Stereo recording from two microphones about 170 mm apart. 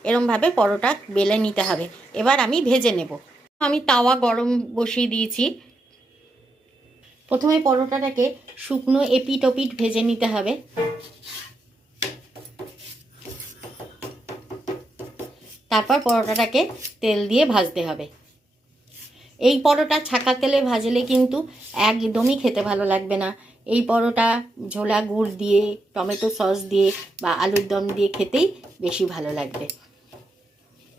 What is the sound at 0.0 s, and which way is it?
Speech, 5° left (ahead or behind).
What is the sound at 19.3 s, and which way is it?
A woman's voice, centre (ahead or behind).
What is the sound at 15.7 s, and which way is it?
A woman's voice, centre (ahead or behind).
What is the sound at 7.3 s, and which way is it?
Speech, 25° right (ahead or behind).